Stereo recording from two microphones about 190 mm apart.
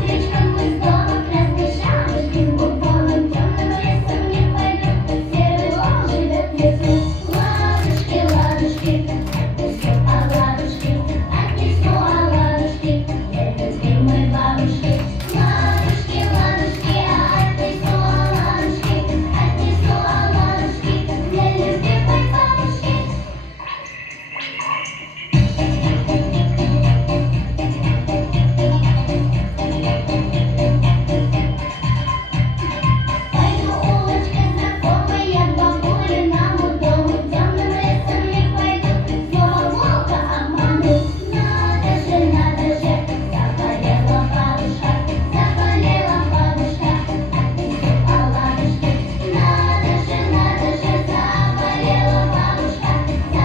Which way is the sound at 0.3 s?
35° left (ahead or behind).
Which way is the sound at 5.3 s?
35° left (ahead or behind).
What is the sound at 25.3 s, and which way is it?
Music, 35° left (ahead or behind).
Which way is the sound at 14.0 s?
35° left (ahead or behind).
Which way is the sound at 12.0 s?
35° left (ahead or behind).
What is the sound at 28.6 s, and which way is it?
Music, 35° left (ahead or behind).